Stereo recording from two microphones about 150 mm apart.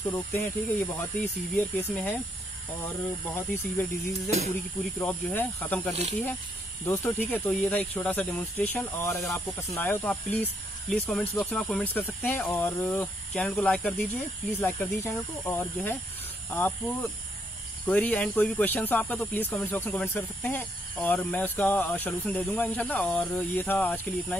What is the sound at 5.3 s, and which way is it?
Speech, 15° left (ahead or behind).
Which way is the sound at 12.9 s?
10° left (ahead or behind).